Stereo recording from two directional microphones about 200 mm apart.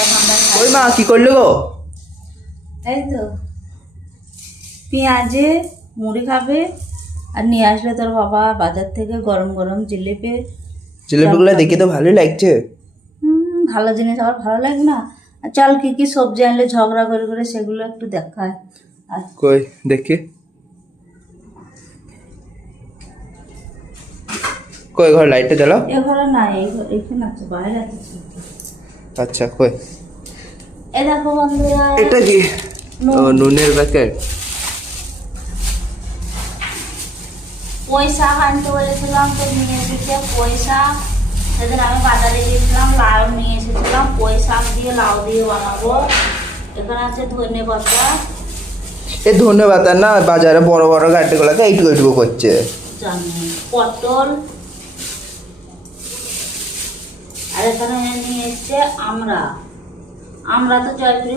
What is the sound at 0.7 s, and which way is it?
A woman's voice, 5° right (ahead or behind).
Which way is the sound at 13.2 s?
15° right (ahead or behind).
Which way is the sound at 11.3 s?
Centre (ahead or behind).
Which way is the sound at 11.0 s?
Centre (ahead or behind).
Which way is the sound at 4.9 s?
10° right (ahead or behind).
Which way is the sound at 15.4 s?
5° left (ahead or behind).